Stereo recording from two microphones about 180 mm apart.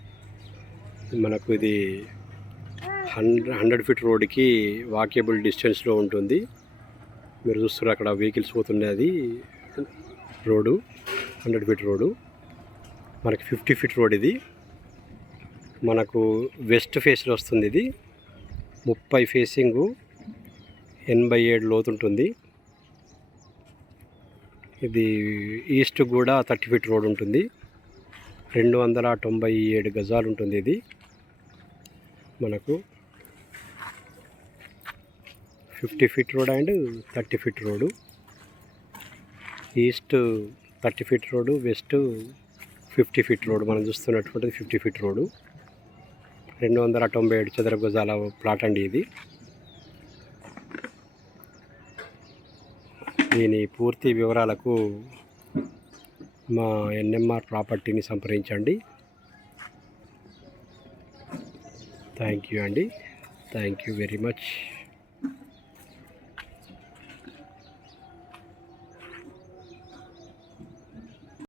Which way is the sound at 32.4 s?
Centre (ahead or behind).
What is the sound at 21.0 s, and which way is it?
Speech, centre (ahead or behind).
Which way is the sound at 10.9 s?
55° right (ahead or behind).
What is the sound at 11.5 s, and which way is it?
Speech, 10° left (ahead or behind).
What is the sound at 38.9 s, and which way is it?
Ratchet, 30° right (ahead or behind).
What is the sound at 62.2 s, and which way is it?
Speech, 10° right (ahead or behind).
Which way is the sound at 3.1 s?
Centre (ahead or behind).